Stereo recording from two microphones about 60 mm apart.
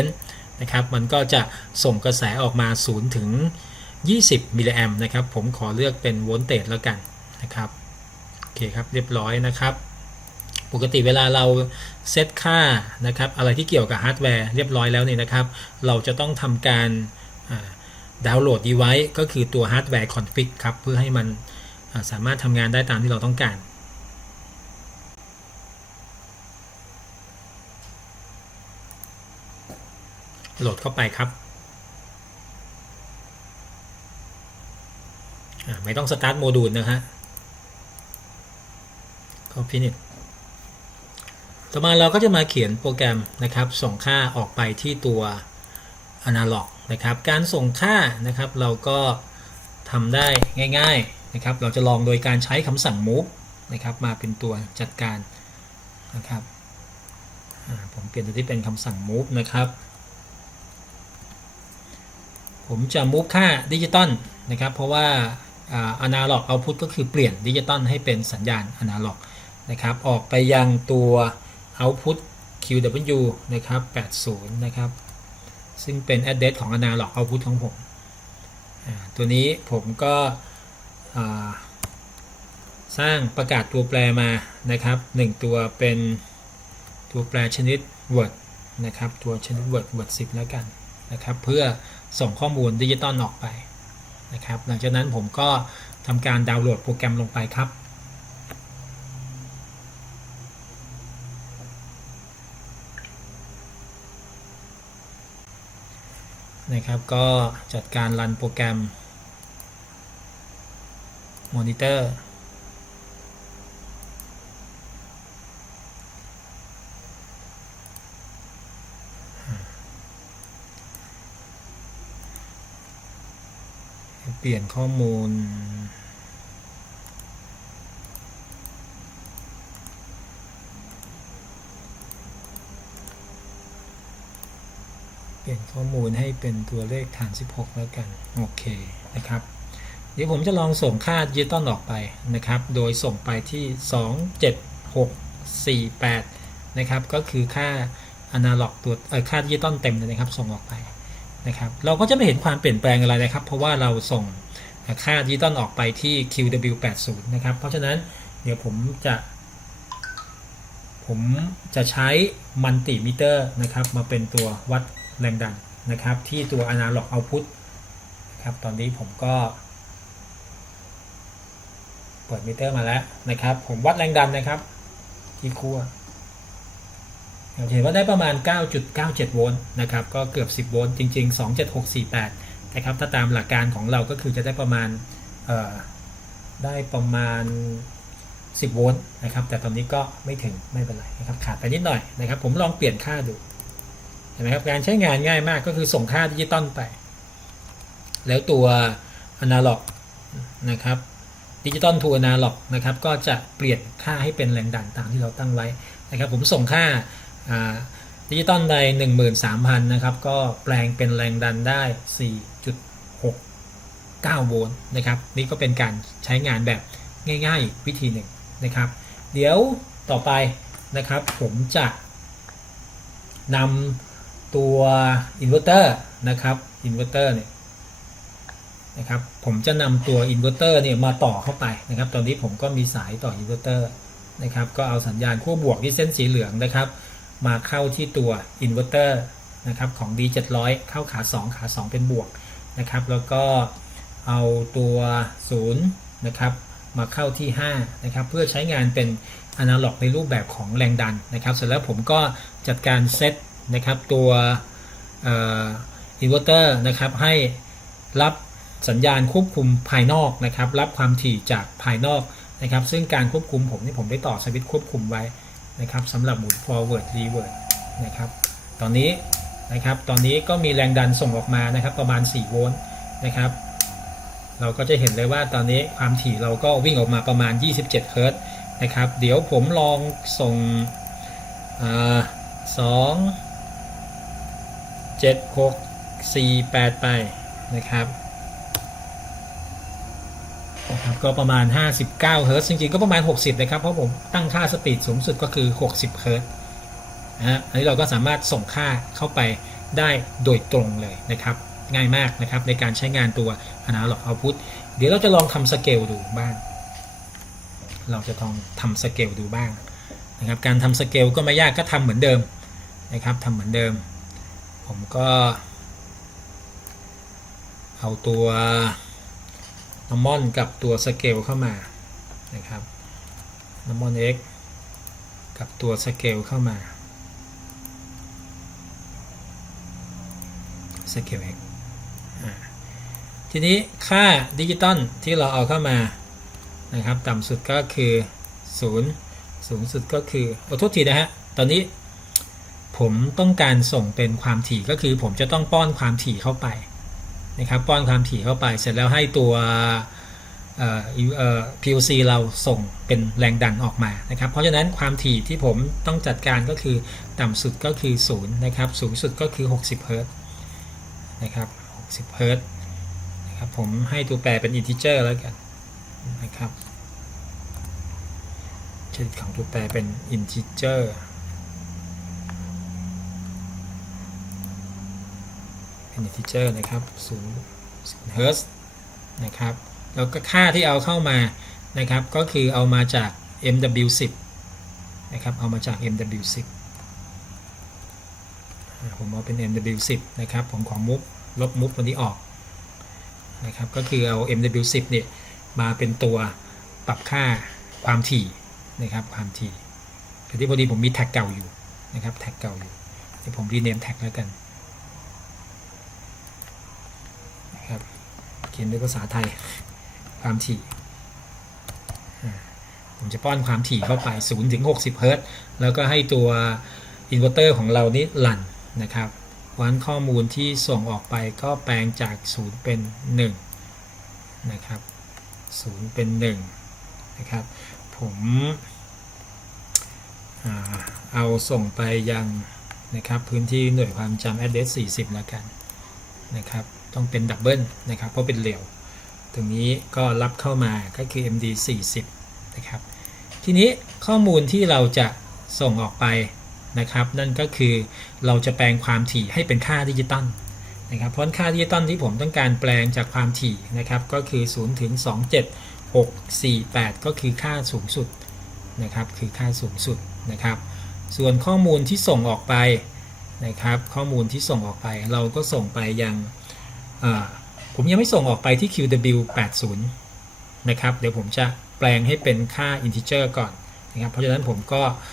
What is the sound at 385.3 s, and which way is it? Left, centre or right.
Speech, centre.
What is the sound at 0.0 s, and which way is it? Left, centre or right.
Speech, centre.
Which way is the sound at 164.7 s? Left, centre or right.
Left.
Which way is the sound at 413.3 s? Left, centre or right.
Centre.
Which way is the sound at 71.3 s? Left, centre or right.
Centre.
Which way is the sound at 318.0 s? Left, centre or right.
Centre.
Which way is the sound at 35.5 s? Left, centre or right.
Centre.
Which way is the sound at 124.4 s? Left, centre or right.
Centre.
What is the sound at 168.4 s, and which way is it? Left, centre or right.
Speech, left.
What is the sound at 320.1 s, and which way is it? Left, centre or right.
Speech, centre.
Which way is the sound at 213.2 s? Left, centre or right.
Left.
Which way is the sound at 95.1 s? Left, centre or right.
Centre.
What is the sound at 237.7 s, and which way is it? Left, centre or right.
Speech, left.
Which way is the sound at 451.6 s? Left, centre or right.
Centre.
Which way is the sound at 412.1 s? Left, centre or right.
Centre.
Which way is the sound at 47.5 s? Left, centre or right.
Centre.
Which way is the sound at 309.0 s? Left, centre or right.
Centre.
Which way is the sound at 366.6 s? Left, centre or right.
Centre.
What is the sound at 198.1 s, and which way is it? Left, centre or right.
Speech, centre.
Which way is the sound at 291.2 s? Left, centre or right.
Left.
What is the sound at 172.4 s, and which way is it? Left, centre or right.
Speech, left.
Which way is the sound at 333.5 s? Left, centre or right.
Centre.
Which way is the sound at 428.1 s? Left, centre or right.
Centre.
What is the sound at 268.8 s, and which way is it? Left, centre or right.
Speech, centre.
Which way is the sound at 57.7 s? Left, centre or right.
Centre.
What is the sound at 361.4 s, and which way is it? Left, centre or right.
Speech, centre.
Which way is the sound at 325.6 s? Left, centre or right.
Centre.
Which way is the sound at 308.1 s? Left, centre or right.
Centre.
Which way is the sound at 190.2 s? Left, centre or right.
Left.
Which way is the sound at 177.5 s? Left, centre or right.
Left.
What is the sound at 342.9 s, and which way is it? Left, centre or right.
Speech, centre.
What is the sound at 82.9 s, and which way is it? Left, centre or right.
Speech, centre.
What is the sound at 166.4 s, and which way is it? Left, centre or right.
Speech, left.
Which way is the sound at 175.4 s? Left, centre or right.
Left.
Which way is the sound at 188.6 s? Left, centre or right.
Left.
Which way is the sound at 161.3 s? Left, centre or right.
Left.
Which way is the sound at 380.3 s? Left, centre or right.
Centre.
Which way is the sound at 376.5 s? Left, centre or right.
Centre.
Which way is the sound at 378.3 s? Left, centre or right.
Centre.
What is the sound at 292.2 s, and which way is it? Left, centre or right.
Speech, centre.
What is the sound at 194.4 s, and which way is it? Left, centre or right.
Speech, centre.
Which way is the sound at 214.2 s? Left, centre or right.
Left.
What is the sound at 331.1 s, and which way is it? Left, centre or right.
Speech, centre.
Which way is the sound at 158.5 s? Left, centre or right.
Left.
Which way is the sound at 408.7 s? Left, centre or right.
Centre.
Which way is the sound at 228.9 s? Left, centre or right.
Centre.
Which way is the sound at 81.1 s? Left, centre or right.
Centre.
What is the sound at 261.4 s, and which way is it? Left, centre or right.
Speech, centre.